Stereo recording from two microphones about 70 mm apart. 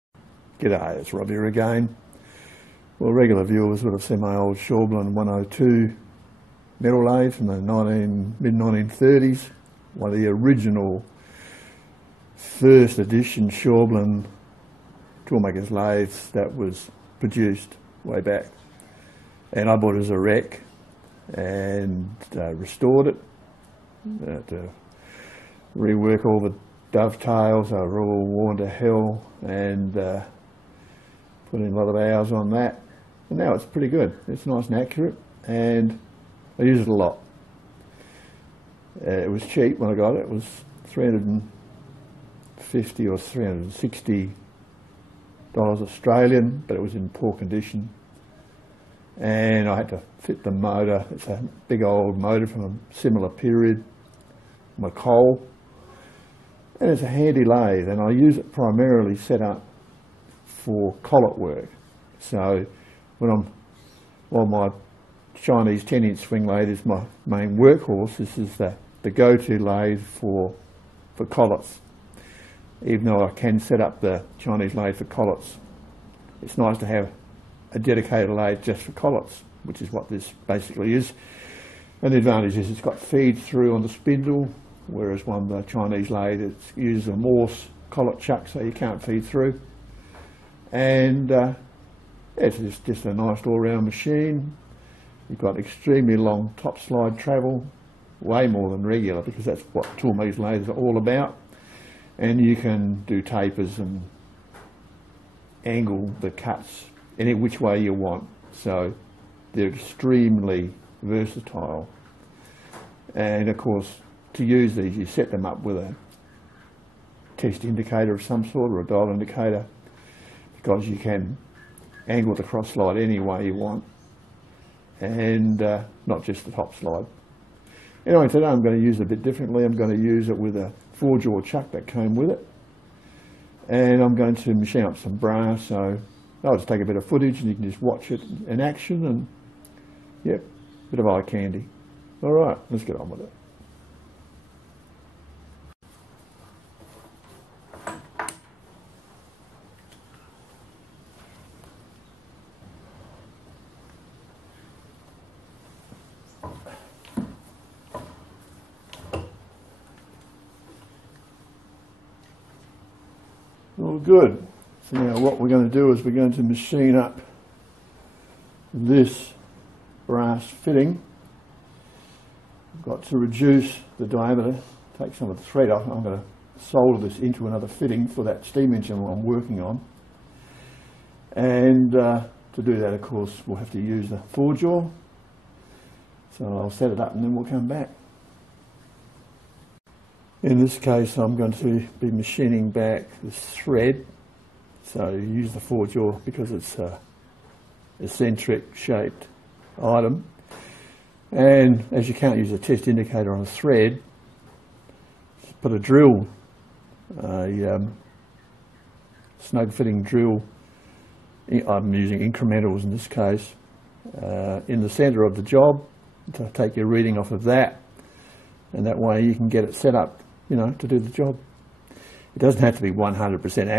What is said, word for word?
G'day, it's Rob here again. Well, regular viewers would have seen my old Shaublin one oh two metal lathe from the mid nineteen thirties, one of the original first edition Shaublin toolmakers lathes that was produced way back. And I bought it as a wreck and uh, restored it uh, to rework all the dovetails. They were all worn to hell, and uh, put in a lot of hours on that. And now it's pretty good. It's nice and accurate, and I use it a lot. Uh, it was cheap when I got it. It was three hundred fifty or three hundred sixty dollars Australian, but it was in poor condition. And I had to fit the motor. It's a big old motor from a similar period, my Cole. And it's a handy lathe, and I use it primarily set up for collet work. So when I'm, well, my Chinese ten inch swing lathe is my main workhorse. This is the, the go-to lathe for, for collets. Even though I can set up the Chinese lathe for collets, it's nice to have a dedicated lathe just for collets, which is what this basically is. And the advantage is it's got feed through on the spindle, whereas one the Chinese lathe, it uses a Morse collet chuck, so you can't feed through. And uh, it's just, just a nice all-round machine. You've got extremely long top slide travel, way more than regular, because that's what toolmakers lathes are all about. And you can do tapers and angle the cuts any which way you want. So they're extremely versatile. And of course, to use these, you set them up with a test indicator of some sort, or a dial indicator, because you can angle the cross slide any way you want, and uh, not just the top slide. Anyway, today I'm going to use it a bit differently. I'm going to use it with a four jaw chuck that came with it, and I'm going to machine up some brass. So I'll just take a bit of footage and you can just watch it in action, and yep, bit of eye candy. All right, let's get on with it. Well, good. So now what we're going to do is we're going to machine up this brass fitting. I've got to reduce the diameter, take some of the thread off. I'm going to solder this into another fitting for that steam engine I'm working on. And uh, to do that, of course, we'll have to use the four jaw. So I'll set it up and then we'll come back. In this case, I'm going to be machining back this thread. So you use the four jaw because it's a eccentric shaped item. And as you can't use a test indicator on a thread, just put a drill, a um, snug fitting drill, I'm using incrementals in this case, uh, in the centre of the job to take your reading off of that. And that way you can get it set up, you know, to do the job. It doesn't have to be one hundred percent accurate.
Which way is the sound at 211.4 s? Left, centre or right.
Right.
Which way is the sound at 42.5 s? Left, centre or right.
Right.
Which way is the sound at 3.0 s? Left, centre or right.
Right.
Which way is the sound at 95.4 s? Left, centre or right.
Right.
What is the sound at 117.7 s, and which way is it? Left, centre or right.
Speech, right.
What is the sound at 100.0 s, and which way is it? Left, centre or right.
Speech, right.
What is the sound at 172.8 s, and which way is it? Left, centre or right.
Speech, right.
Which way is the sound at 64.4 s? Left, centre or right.
Right.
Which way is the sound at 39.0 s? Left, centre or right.
Right.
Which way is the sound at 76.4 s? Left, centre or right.
Right.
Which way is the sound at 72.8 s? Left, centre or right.
Right.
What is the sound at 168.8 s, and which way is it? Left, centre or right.
A man's voice, right.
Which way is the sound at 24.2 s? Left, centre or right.
Right.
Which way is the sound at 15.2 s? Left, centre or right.
Right.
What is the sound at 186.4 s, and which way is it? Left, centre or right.
A man's voice, right.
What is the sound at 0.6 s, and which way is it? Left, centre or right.
A man's voice, right.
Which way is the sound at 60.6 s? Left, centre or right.
Right.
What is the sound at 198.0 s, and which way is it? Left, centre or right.
A man's voice, right.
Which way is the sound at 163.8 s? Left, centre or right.
Right.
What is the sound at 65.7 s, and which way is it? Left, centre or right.
Speech, right.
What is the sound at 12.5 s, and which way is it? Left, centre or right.
A man's voice, right.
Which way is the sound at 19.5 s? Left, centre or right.
Right.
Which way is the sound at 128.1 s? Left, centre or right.
Right.